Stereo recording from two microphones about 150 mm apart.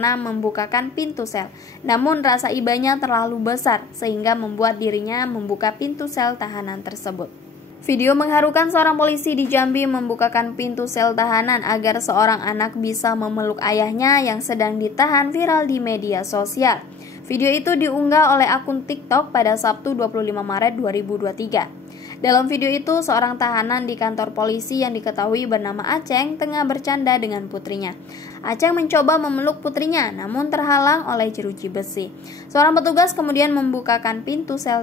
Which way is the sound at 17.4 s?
15° left (ahead or behind).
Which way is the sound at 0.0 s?
20° left (ahead or behind).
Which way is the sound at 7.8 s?
15° left (ahead or behind).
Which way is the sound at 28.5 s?
20° left (ahead or behind).